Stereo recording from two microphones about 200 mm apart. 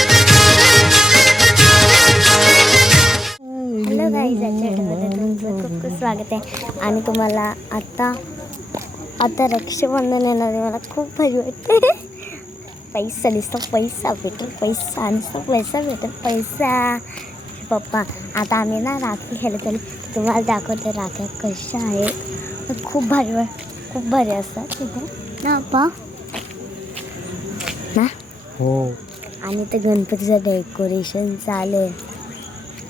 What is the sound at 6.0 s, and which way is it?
A woman's voice, 5° left (ahead or behind).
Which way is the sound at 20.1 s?
5° right (ahead or behind).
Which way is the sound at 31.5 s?
10° left (ahead or behind).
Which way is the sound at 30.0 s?
15° left (ahead or behind).